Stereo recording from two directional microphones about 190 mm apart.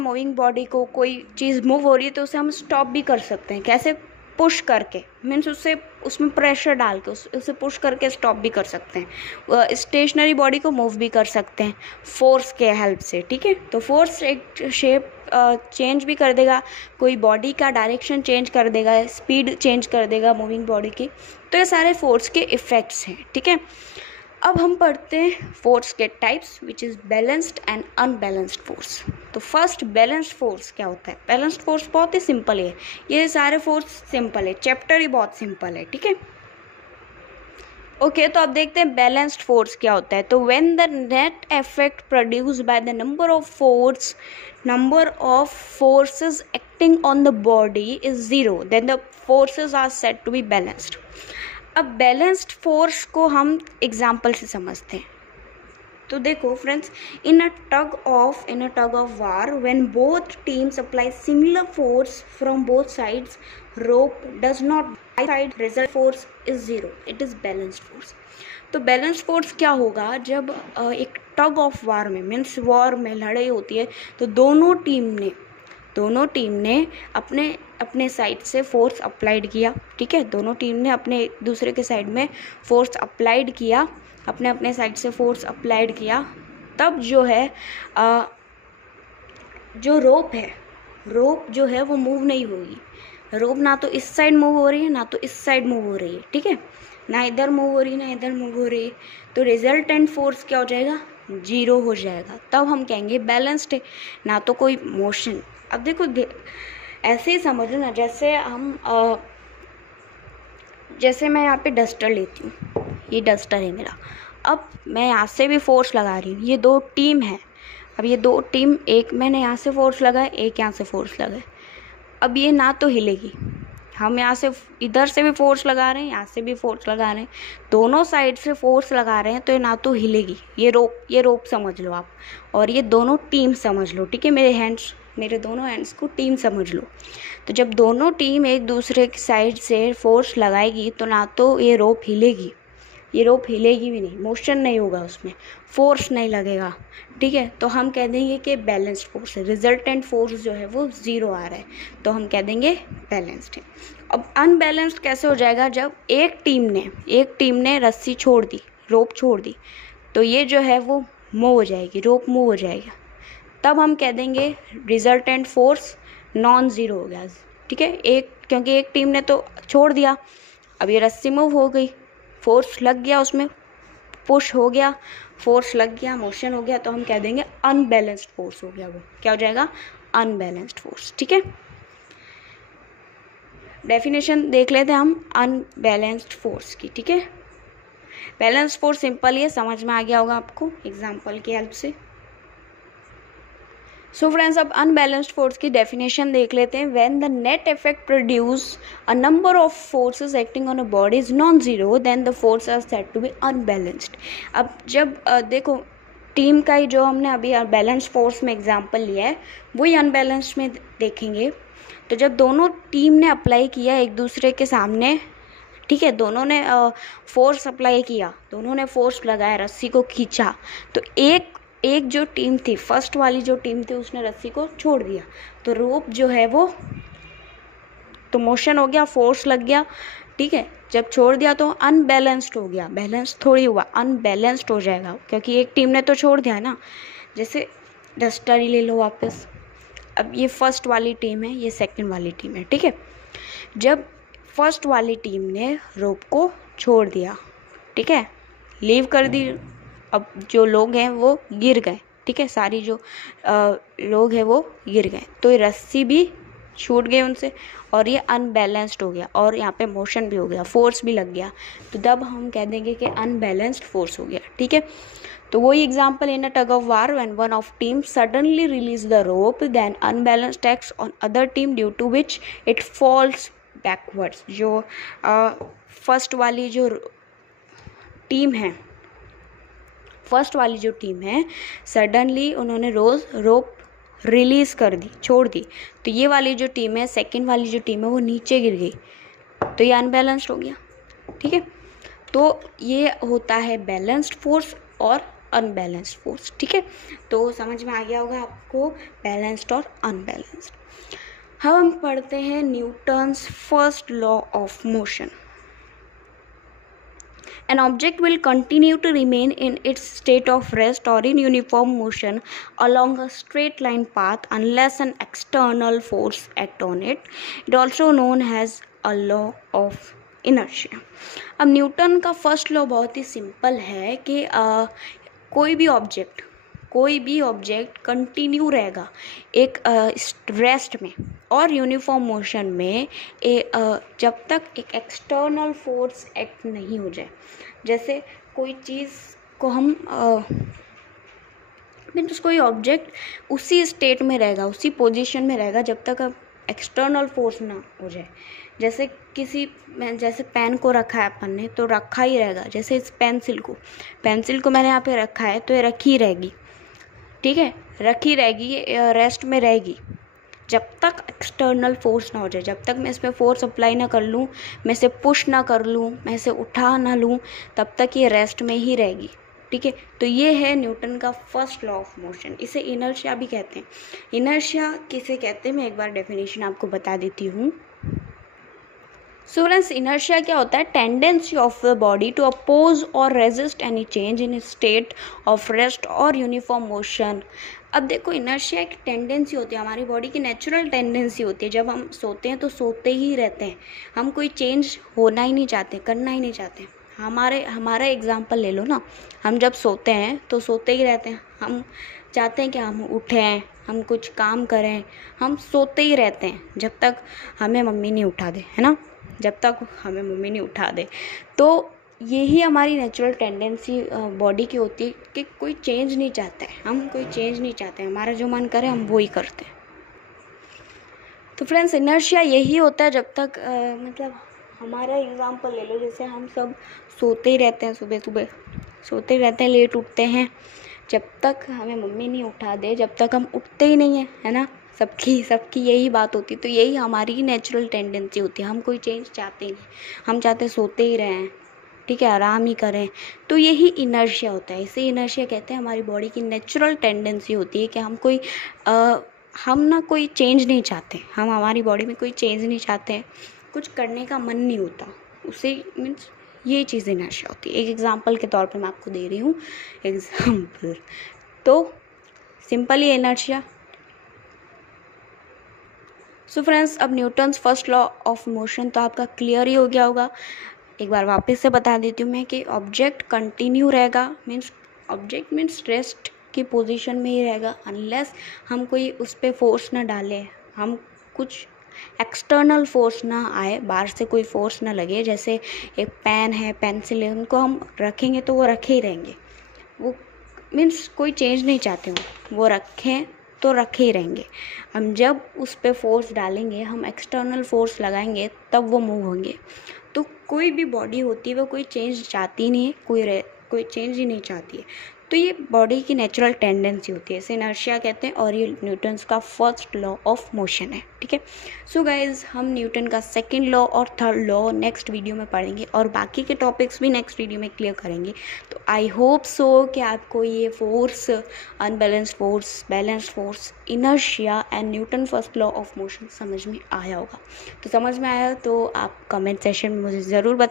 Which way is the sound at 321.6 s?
50° left (ahead or behind).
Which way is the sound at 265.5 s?
30° left (ahead or behind).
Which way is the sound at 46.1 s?
45° left (ahead or behind).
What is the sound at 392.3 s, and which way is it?
A woman's voice, 50° left (ahead or behind).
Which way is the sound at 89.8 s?
60° left (ahead or behind).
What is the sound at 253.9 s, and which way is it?
A woman's voice, 45° left (ahead or behind).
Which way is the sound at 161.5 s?
45° left (ahead or behind).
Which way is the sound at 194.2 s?
40° left (ahead or behind).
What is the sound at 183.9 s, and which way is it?
Speech, 45° left (ahead or behind).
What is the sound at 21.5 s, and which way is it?
Speech, 50° left (ahead or behind).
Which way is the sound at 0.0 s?
40° left (ahead or behind).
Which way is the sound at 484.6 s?
45° left (ahead or behind).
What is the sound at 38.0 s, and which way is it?
A woman's voice, 45° left (ahead or behind).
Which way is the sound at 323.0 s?
50° left (ahead or behind).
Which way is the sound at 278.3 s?
50° left (ahead or behind).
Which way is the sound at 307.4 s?
65° left (ahead or behind).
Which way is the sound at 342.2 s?
60° left (ahead or behind).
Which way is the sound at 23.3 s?
45° left (ahead or behind).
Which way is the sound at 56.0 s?
60° left (ahead or behind).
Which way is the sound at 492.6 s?
50° left (ahead or behind).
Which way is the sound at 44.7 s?
65° left (ahead or behind).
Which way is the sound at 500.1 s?
55° left (ahead or behind).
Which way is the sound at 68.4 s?
55° left (ahead or behind).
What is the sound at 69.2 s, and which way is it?
A woman's voice, 50° left (ahead or behind).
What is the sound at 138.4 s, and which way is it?
A woman's voice, 45° left (ahead or behind).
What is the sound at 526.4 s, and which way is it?
A woman's voice, 50° left (ahead or behind).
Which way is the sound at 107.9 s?
35° left (ahead or behind).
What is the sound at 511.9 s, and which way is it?
A woman's voice, 45° left (ahead or behind).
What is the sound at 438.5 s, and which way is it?
A woman's voice, 50° left (ahead or behind).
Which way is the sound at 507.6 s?
55° left (ahead or behind).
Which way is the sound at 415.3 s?
50° left (ahead or behind).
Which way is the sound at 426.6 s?
40° left (ahead or behind).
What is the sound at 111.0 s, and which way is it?
A woman's voice, 50° left (ahead or behind).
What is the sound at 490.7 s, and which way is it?
A woman's voice, 50° left (ahead or behind).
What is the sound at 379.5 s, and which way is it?
Speech, 45° left (ahead or behind).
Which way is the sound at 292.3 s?
45° left (ahead or behind).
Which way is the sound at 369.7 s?
50° left (ahead or behind).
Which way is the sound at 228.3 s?
45° left (ahead or behind).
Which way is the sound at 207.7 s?
40° left (ahead or behind).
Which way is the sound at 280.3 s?
50° left (ahead or behind).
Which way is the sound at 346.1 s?
45° left (ahead or behind).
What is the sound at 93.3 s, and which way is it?
A woman's voice, 55° left (ahead or behind).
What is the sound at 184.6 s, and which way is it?
A woman's voice, 45° left (ahead or behind).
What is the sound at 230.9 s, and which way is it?
A woman's voice, 45° left (ahead or behind).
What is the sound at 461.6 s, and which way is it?
A woman's voice, 35° left (ahead or behind).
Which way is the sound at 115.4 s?
50° left (ahead or behind).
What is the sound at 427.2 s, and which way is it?
A woman's voice, 55° left (ahead or behind).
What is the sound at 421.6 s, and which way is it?
A woman's voice, 45° left (ahead or behind).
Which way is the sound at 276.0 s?
50° left (ahead or behind).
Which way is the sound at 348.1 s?
55° left (ahead or behind).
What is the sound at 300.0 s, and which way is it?
A woman's voice, 40° left (ahead or behind).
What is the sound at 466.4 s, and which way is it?
Speech, 45° left (ahead or behind).